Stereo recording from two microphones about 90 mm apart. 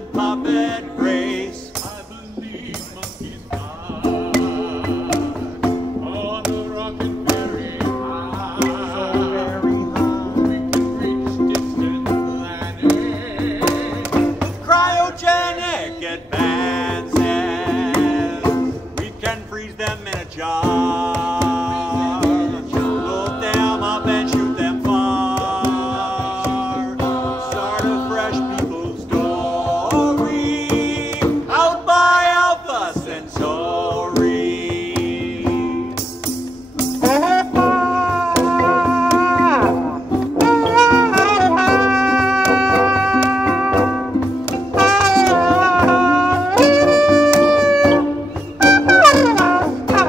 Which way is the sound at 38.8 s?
5° right (ahead or behind).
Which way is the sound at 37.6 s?
20° right (ahead or behind).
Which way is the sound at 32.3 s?
5° right (ahead or behind).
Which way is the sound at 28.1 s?
5° right (ahead or behind).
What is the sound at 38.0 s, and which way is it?
Cat, 5° right (ahead or behind).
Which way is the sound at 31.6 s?
5° right (ahead or behind).